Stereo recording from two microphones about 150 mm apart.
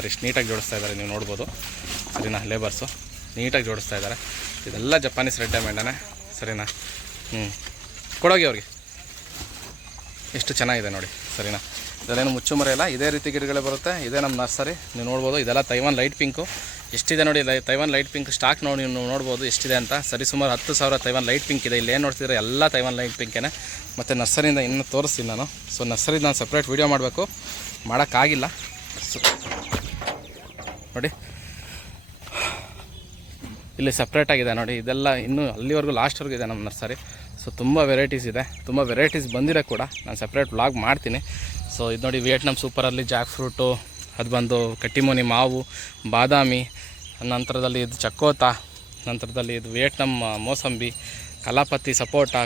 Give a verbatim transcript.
ಎಷ್ಟು ನೀಟಾಗಿ ಜೋಡಿಸ್ತಾ ಇದ್ದಾರೆ ನೀವು ನೋಡ್ಬೋದು ಸರಿನಾ. ಲೇಬರ್ಸು ನೀಟಾಗಿ ಜೋಡಿಸ್ತಾ ಇದ್ದಾರೆ. ಇದೆಲ್ಲ ಜಪಾನೀಸ್ ರೆಡ್ ಡೈಮಂಡನೇ ಸರಿನಾ. ಹ್ಞೂ ಕೊಡೋಗಿ ಅವ್ರಿಗೆ. ಎಷ್ಟು ಚೆನ್ನಾಗಿದೆ ನೋಡಿ ಸರಿನಾ. ಇದಲ್ಲೇನು ಮುಚ್ಚು ಮರ ಇಲ್ಲ, ಇದೇ ರೀತಿ ಗಿಡಗಳೇ ಬರುತ್ತೆ. ಇದೇ ನಮ್ಮ ನರ್ಸರಿ ನೀವು ನೋಡ್ಬೋದು. ಇದೆಲ್ಲ ತೈವಾನ್ ಲೈಟ್ ಪಿಂಕು ಎಷ್ಟಿದೆ ನೋಡಿ. ತೈವಾನ್ ಲೈಟ್ ಪಿಂಕ್ ಸ್ಟಾಕ್ ನೋಡಿ ನೀವು ನೋಡ್ಬೋದು ಎಷ್ಟಿದೆ ಅಂತ. ಸರಿ ಸುಮಾರು ಹತ್ತು ಸಾವಿರ ತೈವಾನ್ ಲೈಟ್ ಪಿಂಕ್ ಇದೆ. ಇಲ್ಲಿ ಏನು ನೋಡ್ತಿದ್ರೆ ಎಲ್ಲ ತೈವಾನ್ ಲೈಟ್ ಪಿಂಕೇ. ಮತ್ತು ನರ್ಸರಿಯಿಂದ ಇನ್ನೂ ತೋರಿಸ್ತೀನಿ ನಾನು. ಸೊ ನರ್ಸರಿದು ನಾನು ಸಪ್ರೇಟ್ ವೀಡಿಯೋ ಮಾಡಬೇಕು, ಮಾಡೋಕ್ಕಾಗಿಲ್ಲ. ಸೊ ನೋಡಿ ಇಲ್ಲಿ ಸಪ್ರೇಟಾಗಿದೆ ನೋಡಿ. ಇದೆಲ್ಲ ಇನ್ನೂ ಅಲ್ಲಿವರೆಗೂ ಲಾಸ್ಟ್ವರೆಗೂ ಇದೆ ನಮ್ಮ ನರ್ಸರಿ. ಸೊ ತುಂಬ ವೆರೈಟೀಸ್ ಇದೆ, ತುಂಬ ವೆರೈಟೀಸ್ ಬಂದಿರೋ ಕೂಡ ನಾನು ಸಪ್ರೇಟ್ ವ್ಲಾಗ್ ಮಾಡ್ತೀನಿ. ಸೊ ಇದು ನೋಡಿ ವಿಯೆಟ್ನಾಮ್ ಸೂಪರಲ್ಲಿ ಜಾಕ್ ಫ್ರೂಟು, ಅದು ಬಂದು ಕಟ್ಟಿಮೋನಿ ಮಾವು, ಬಾದಾಮಿ, ನಂತರದಲ್ಲಿ ಇದು ಚಕ್ಕೋತ, ನಂತರದಲ್ಲಿ ಇದು ವಿಯೆಟ್ನಾಮ್ ಮೋಸಂಬಿ, ಕಲಾಪತಿ ಸಪೋಟ,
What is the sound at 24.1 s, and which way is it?
Speech, 20° left (ahead or behind).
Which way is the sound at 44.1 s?
5° left (ahead or behind).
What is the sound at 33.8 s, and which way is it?
Speech, 10° left (ahead or behind).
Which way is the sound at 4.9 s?
Centre (ahead or behind).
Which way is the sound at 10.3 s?
5° left (ahead or behind).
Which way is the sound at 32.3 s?
15° left (ahead or behind).